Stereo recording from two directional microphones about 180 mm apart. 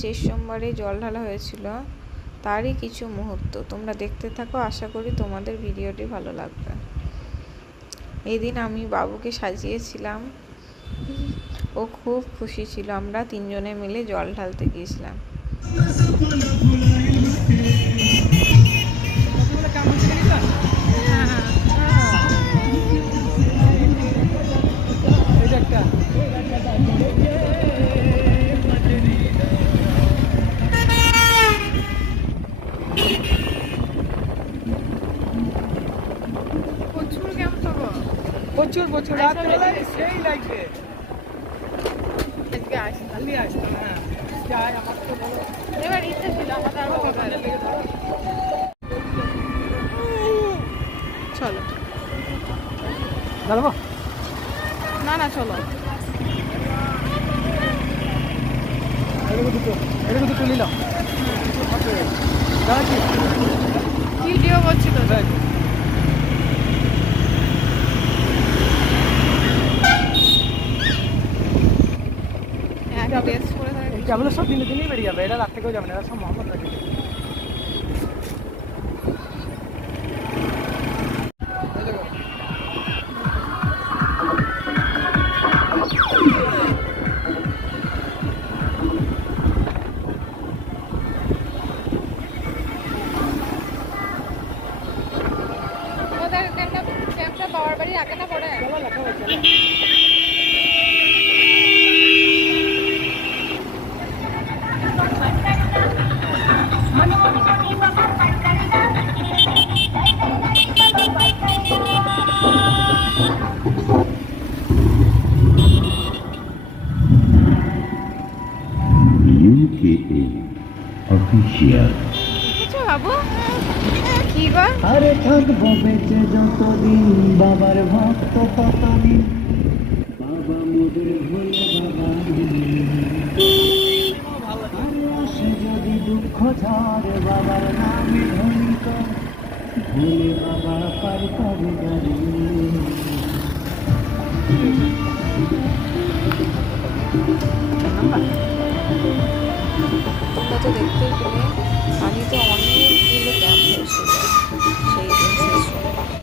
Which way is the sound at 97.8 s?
25° left (ahead or behind).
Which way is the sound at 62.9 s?
10° left (ahead or behind).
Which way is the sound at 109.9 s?
35° right (ahead or behind).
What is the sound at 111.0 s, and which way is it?
Vehicle, 35° right (ahead or behind).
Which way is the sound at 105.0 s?
55° right (ahead or behind).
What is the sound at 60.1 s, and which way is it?
Vehicle, 5° left (ahead or behind).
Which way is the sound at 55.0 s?
5° left (ahead or behind).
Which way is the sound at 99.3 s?
30° left (ahead or behind).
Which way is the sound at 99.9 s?
35° left (ahead or behind).